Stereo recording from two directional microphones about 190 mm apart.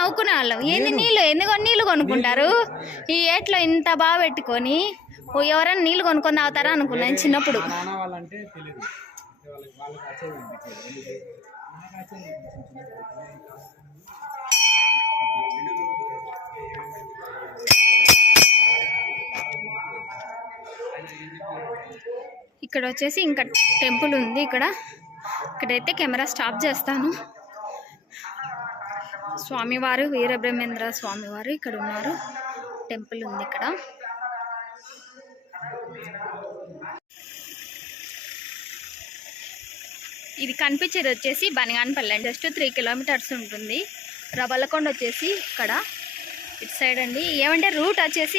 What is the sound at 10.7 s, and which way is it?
Speech, 20° left (ahead or behind).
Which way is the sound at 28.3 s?
35° right (ahead or behind).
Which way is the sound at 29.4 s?
Centre (ahead or behind).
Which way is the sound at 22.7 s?
5° right (ahead or behind).